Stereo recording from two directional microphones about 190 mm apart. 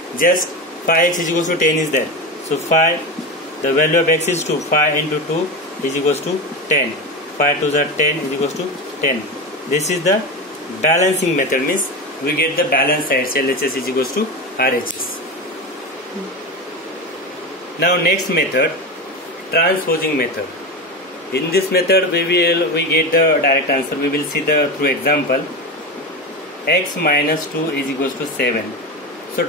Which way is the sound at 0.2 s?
45° left (ahead or behind).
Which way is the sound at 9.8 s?
35° left (ahead or behind).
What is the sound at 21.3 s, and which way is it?
Speech, 55° left (ahead or behind).